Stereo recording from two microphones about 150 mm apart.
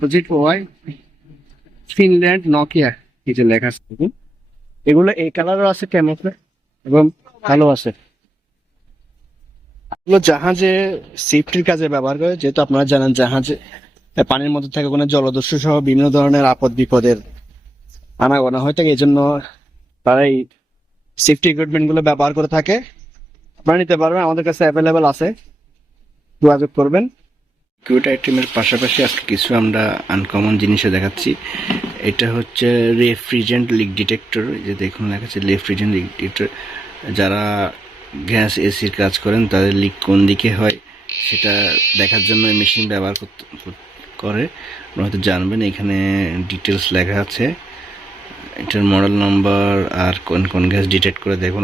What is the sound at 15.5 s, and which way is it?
Speech, 10° left (ahead or behind).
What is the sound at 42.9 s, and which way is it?
Speech, 5° right (ahead or behind).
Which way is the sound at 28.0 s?
5° right (ahead or behind).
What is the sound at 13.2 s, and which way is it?
Speech, 10° left (ahead or behind).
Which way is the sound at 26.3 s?
5° right (ahead or behind).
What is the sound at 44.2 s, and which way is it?
Speech, 5° right (ahead or behind).